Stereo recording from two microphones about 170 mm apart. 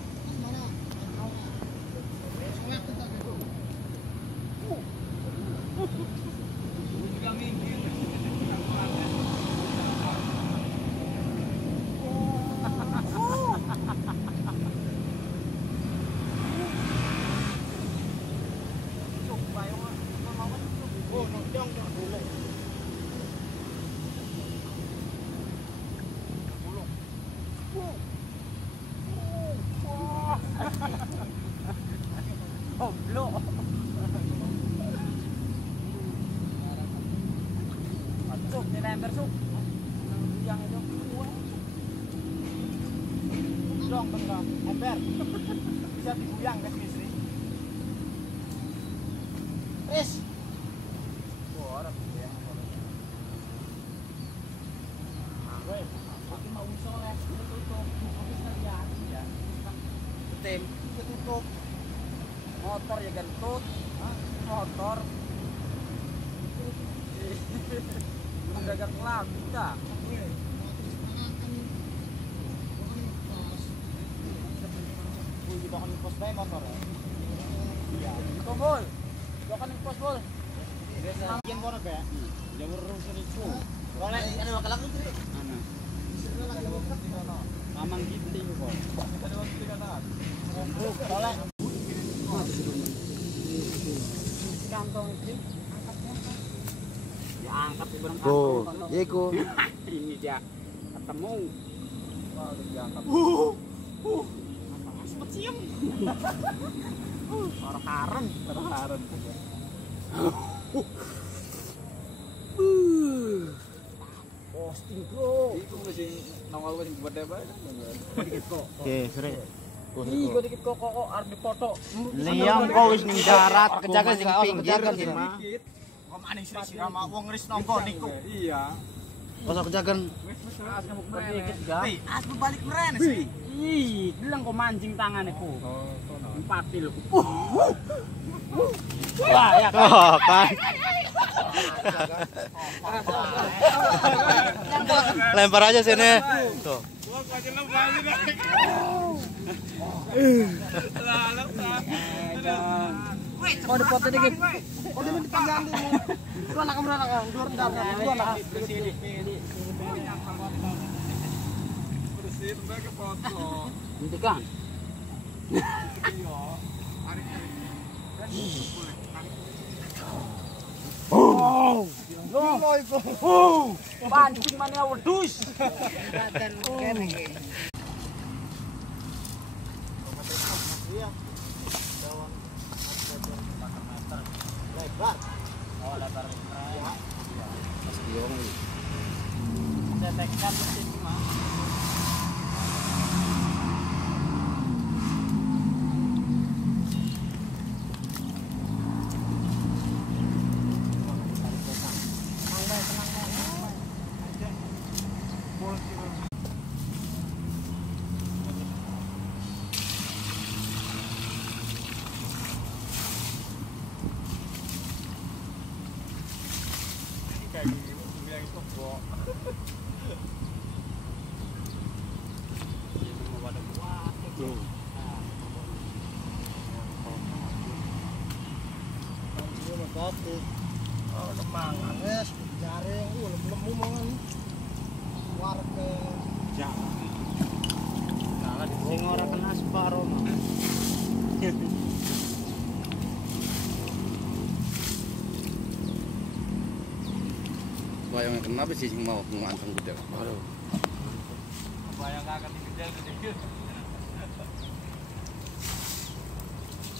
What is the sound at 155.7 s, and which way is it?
Speech, 5° left (ahead or behind).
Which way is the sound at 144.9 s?
20° left (ahead or behind).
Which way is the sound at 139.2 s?
35° left (ahead or behind).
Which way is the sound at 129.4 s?
30° left (ahead or behind).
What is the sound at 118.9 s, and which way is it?
A man's voice, 20° left (ahead or behind).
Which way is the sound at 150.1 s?
65° right (ahead or behind).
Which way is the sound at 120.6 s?
Centre (ahead or behind).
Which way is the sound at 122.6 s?
15° left (ahead or behind).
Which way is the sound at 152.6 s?
45° right (ahead or behind).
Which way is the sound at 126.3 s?
5° right (ahead or behind).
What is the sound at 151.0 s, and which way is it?
Speech, 50° right (ahead or behind).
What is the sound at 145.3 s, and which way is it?
Speech, 5° right (ahead or behind).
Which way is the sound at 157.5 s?
25° right (ahead or behind).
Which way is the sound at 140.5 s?
25° left (ahead or behind).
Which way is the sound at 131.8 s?
10° left (ahead or behind).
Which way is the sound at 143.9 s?
25° left (ahead or behind).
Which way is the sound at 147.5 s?
60° right (ahead or behind).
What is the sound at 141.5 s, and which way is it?
Speech, centre (ahead or behind).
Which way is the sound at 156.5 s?
10° right (ahead or behind).